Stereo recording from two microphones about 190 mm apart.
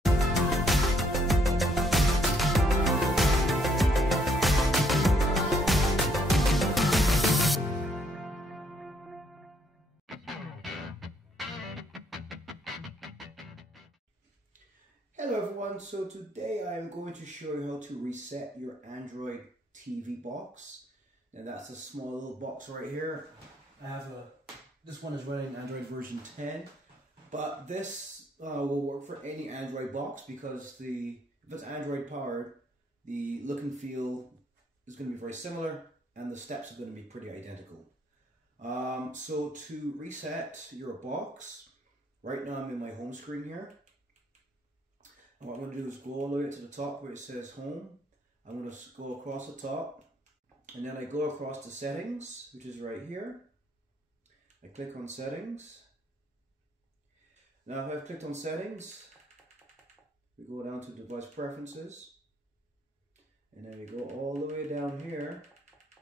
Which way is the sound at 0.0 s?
Centre (ahead or behind).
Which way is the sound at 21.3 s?
40° right (ahead or behind).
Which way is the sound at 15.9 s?
40° right (ahead or behind).